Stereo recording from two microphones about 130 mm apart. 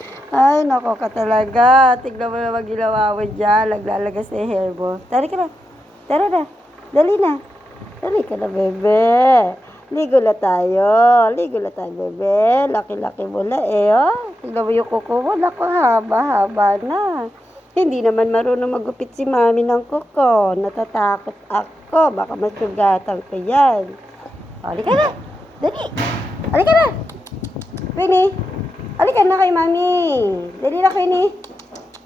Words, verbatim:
Ay, nako ka talaga. Tignan mo naman ginawa mo dyan. Naglalagas na hair mo. Tara ka na. Tara na. Dali na. Dali ka na, bebe. Ligo na tayo. Ligo na tayo, bebe. Laki-laki mo na eh, oh. Tignan mo yung kuko mo. Naku, haba-haba na. Hindi naman marunong magupit si mami ng kuko. Natatakot ako. Baka masugatan ko yan. Halika na. Dali. Halika na. Winnie. Halika na kay mami. Dali na, Winnie.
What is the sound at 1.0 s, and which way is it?
Speech, centre (ahead or behind).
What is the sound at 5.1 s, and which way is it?
Speech, 55° right (ahead or behind).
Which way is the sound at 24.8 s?
40° right (ahead or behind).